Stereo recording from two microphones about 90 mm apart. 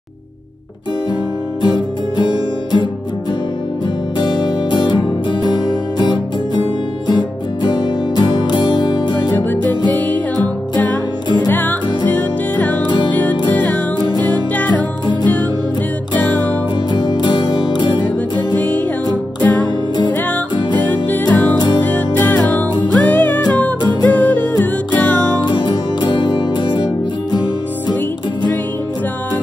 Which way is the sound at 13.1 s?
20° left (ahead or behind).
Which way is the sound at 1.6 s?
55° left (ahead or behind).